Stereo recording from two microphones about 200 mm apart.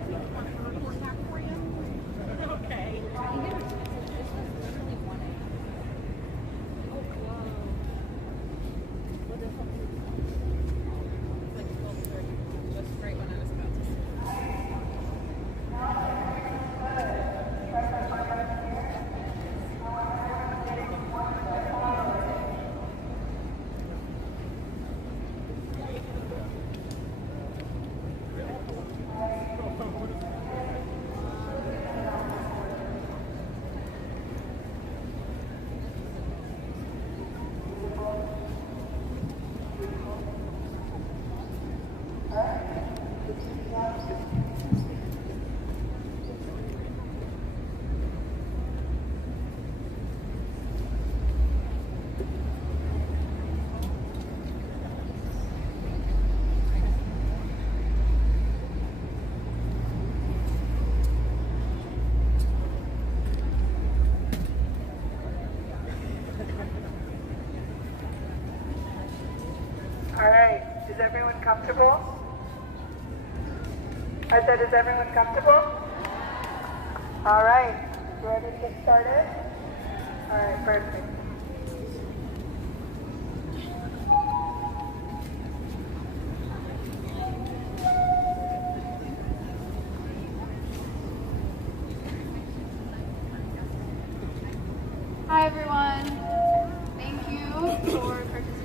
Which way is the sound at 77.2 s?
15° left (ahead or behind).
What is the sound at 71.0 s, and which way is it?
Vehicle, 55° left (ahead or behind).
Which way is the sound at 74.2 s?
60° left (ahead or behind).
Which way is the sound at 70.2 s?
60° left (ahead or behind).